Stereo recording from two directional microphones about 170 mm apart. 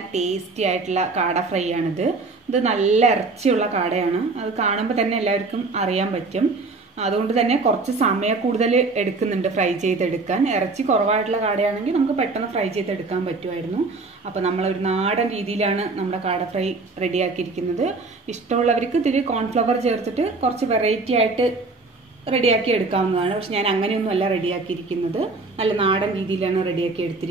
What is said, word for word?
Tasty ആയിട്ടുള്ള കാട fry ആണിത്. ഇത് നല്ല ഇറച്ചിയുള്ള കാടയാണ്. അത് കാണുമ്പോൾ തന്നെ എല്ലാവർക്കും അറിയാൻ പറ്റും. അതുകൊണ്ട് തന്നെ കുറച്ച് സമയം കൂടുതൽ എടുക്കുന്നുണ്ട് ഫ്രൈ ചെയ്തെടുക്കാൻ. ഇറച്ചി കുറവായിട്ടുള്ള കാടയാണെങ്കിൽ നമുക്ക് പെട്ടെന്ന് ഫ്രൈ ചെയ്തെടുക്കാൻ പറ്റുമായിരുന്നു. അപ്പോൾ നമ്മളൊരു നാടൻ രീതിയിലാണ് നമ്മുടെ കാട ഫ്രൈ റെഡിയാക്കിയിരിക്കുന്നത്. ഇഷ്ടമുള്ളവർക്ക് ഇതിൽ കോൺഫ്ലവർ ചേർത്തിട്ട് കുറച്ച് വെറൈറ്റി ആയിട്ട് റെഡിയാക്കി എടുക്കാവുന്നതാണ്. പക്ഷെ ഞാൻ അങ്ങനെയൊന്നും അല്ല റെഡിയാക്കിയിരിക്കുന്നത്. നല്ല നാടൻ രീതിയിലാണ് റെഡിയാക്കി എടുത്തിരിക്കുന്നത്.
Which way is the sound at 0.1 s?
40° right (ahead or behind).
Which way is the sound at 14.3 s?
40° right (ahead or behind).